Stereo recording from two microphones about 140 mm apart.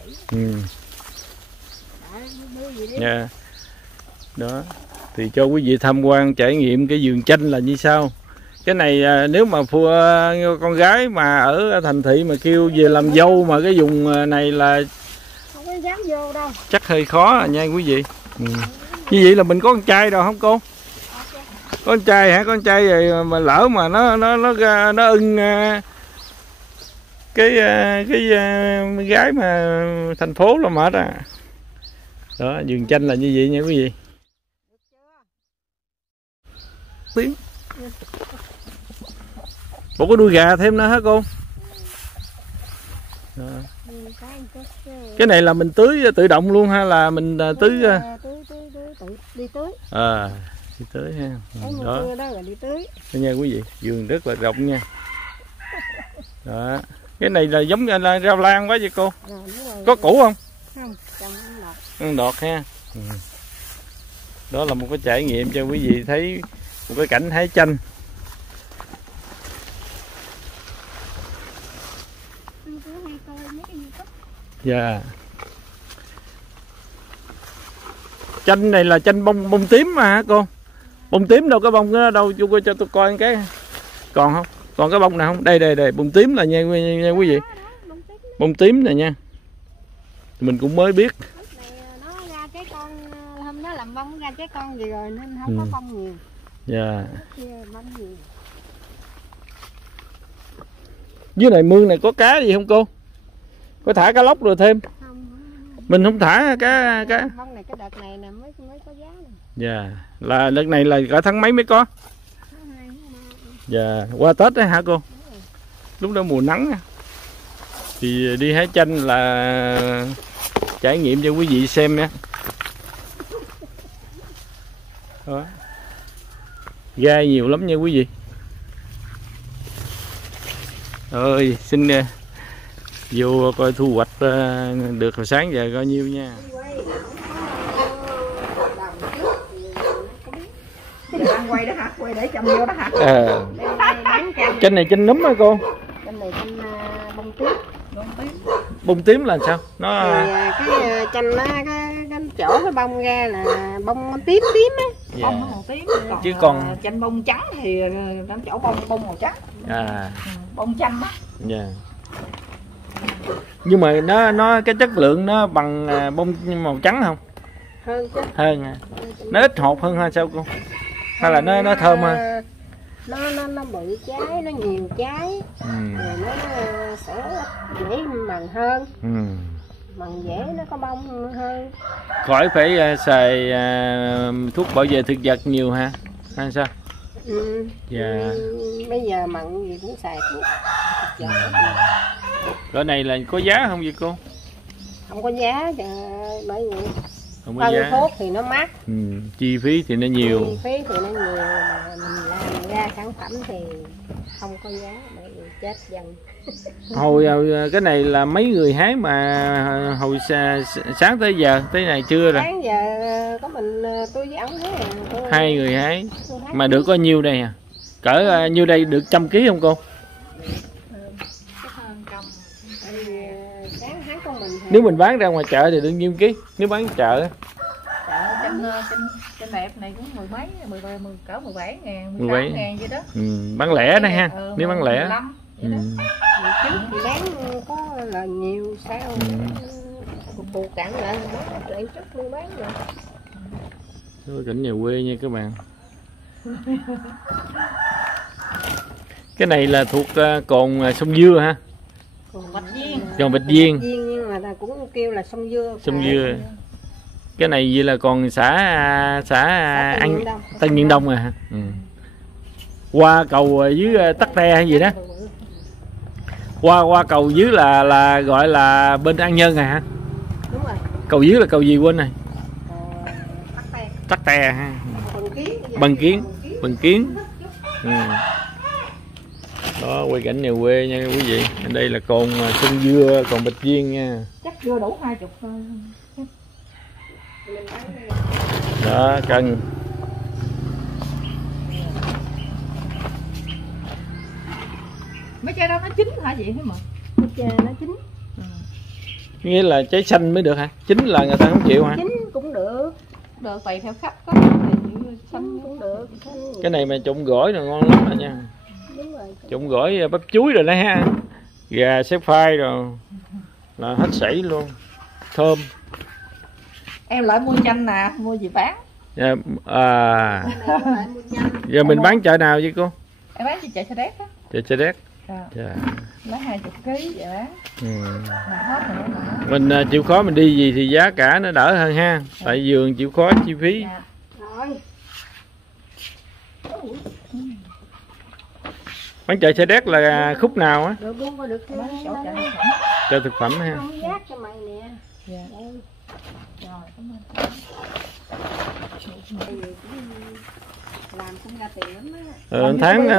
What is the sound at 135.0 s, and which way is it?
Speech, 5° right (ahead or behind).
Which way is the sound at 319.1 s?
10° left (ahead or behind).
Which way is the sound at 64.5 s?
10° left (ahead or behind).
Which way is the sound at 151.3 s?
Centre (ahead or behind).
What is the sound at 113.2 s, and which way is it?
Speech, 40° right (ahead or behind).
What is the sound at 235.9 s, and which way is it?
Chicken, 55° right (ahead or behind).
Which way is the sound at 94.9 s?
25° left (ahead or behind).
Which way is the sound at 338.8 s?
Centre (ahead or behind).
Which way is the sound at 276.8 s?
Centre (ahead or behind).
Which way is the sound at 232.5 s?
20° left (ahead or behind).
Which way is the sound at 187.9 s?
Centre (ahead or behind).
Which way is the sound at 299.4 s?
5° right (ahead or behind).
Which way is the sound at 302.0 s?
5° left (ahead or behind).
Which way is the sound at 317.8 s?
90° left.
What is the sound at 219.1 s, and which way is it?
Speech, 15° right (ahead or behind).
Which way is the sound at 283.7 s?
30° left (ahead or behind).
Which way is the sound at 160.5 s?
30° left (ahead or behind).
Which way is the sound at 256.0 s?
5° right (ahead or behind).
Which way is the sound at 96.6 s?
15° right (ahead or behind).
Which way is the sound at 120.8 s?
20° right (ahead or behind).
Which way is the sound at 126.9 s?
15° right (ahead or behind).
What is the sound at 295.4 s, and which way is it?
A woman's voice, 60° left (ahead or behind).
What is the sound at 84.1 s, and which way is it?
Speech, 15° right (ahead or behind).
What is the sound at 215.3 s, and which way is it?
Speech, 5° right (ahead or behind).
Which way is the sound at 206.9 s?
20° right (ahead or behind).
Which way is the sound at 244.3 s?
30° right (ahead or behind).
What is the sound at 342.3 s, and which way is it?
Chicken, 55° right (ahead or behind).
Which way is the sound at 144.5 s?
5° left (ahead or behind).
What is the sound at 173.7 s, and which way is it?
Speech, 20° left (ahead or behind).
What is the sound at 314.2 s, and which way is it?
Speech, 5° right (ahead or behind).